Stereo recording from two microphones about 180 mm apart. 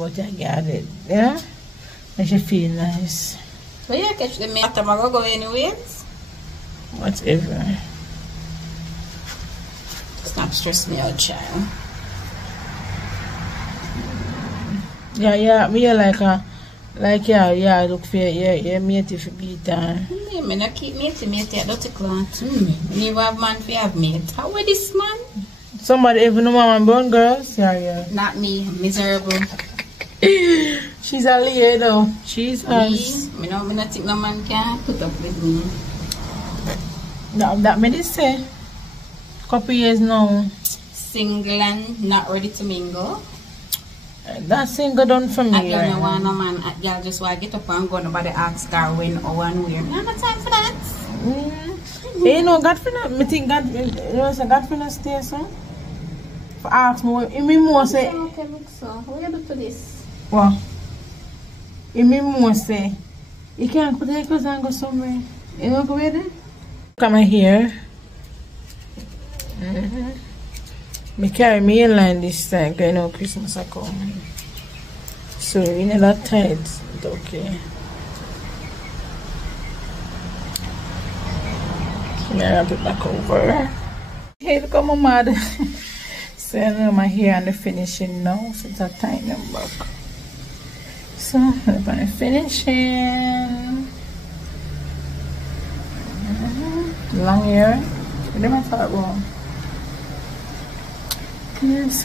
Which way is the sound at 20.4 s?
30° right (ahead or behind).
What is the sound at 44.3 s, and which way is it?
A woman's voice, centre (ahead or behind).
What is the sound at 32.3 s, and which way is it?
A woman's voice, 5° right (ahead or behind).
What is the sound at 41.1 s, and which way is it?
A woman's voice, 35° right (ahead or behind).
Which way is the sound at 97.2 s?
10° left (ahead or behind).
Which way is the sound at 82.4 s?
Centre (ahead or behind).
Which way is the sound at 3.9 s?
30° right (ahead or behind).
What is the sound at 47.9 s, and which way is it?
A woman's voice, 10° right (ahead or behind).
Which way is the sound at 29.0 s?
Centre (ahead or behind).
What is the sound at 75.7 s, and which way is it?
A woman's voice, centre (ahead or behind).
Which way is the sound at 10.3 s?
35° right (ahead or behind).